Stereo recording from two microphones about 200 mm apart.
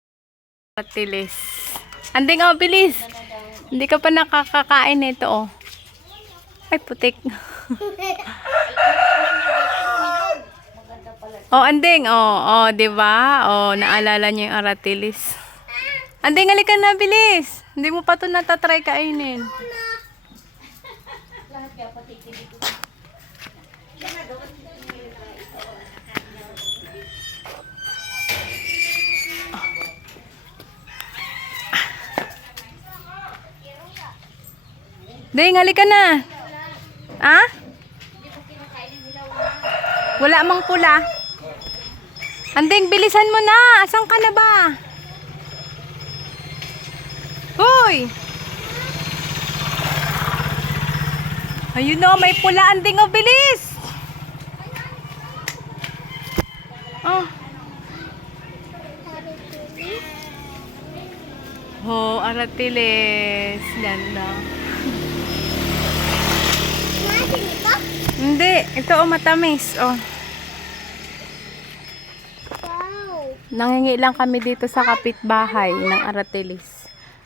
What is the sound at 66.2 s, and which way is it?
Vehicle, 20° right (ahead or behind).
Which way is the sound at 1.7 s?
5° right (ahead or behind).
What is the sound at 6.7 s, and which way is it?
Speech, 10° left (ahead or behind).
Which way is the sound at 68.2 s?
5° left (ahead or behind).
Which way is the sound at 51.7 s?
10° left (ahead or behind).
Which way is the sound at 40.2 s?
15° right (ahead or behind).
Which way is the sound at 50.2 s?
Centre (ahead or behind).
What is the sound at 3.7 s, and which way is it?
Speech, centre (ahead or behind).